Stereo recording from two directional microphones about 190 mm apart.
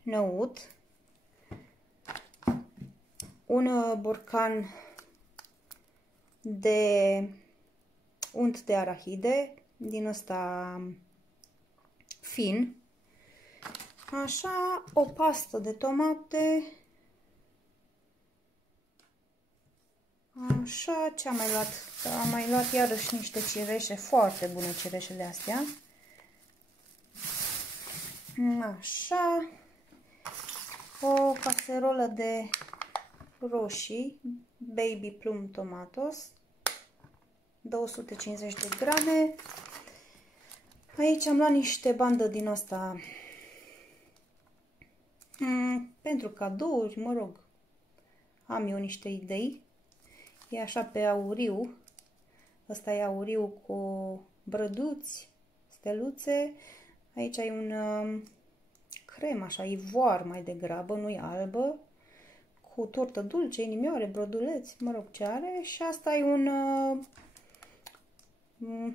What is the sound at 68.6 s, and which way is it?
Speech, 10° left (ahead or behind).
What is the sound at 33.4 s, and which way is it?
A woman's voice, 5° left (ahead or behind).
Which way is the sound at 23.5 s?
15° left (ahead or behind).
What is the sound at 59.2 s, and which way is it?
Speech, 20° left (ahead or behind).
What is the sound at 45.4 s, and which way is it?
Speech, 5° left (ahead or behind).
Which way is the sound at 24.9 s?
15° left (ahead or behind).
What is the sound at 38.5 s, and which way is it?
A woman's voice, 15° left (ahead or behind).